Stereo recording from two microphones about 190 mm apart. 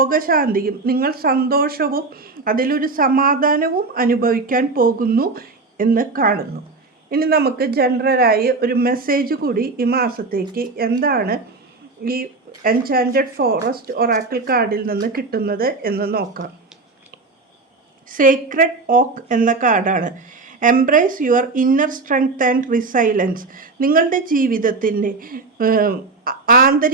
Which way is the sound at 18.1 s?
45° right (ahead or behind).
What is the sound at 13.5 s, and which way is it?
Speech, 50° right (ahead or behind).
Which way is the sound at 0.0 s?
50° right (ahead or behind).